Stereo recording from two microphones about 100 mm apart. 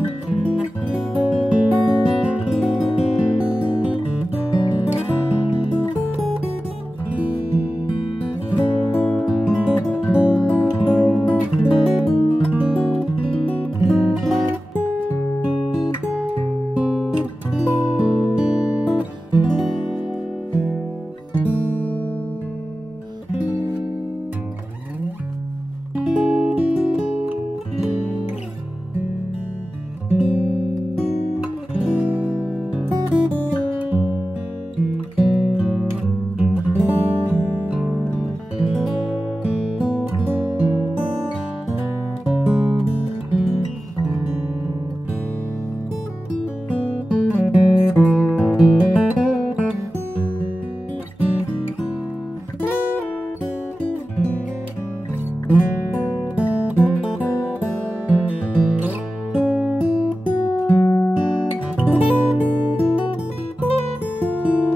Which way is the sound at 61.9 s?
20° right (ahead or behind).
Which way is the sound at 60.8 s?
30° left (ahead or behind).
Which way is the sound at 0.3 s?
10° right (ahead or behind).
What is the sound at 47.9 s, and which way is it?
Music, 10° right (ahead or behind).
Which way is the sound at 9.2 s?
5° right (ahead or behind).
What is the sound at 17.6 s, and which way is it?
Music, 10° right (ahead or behind).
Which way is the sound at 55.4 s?
15° right (ahead or behind).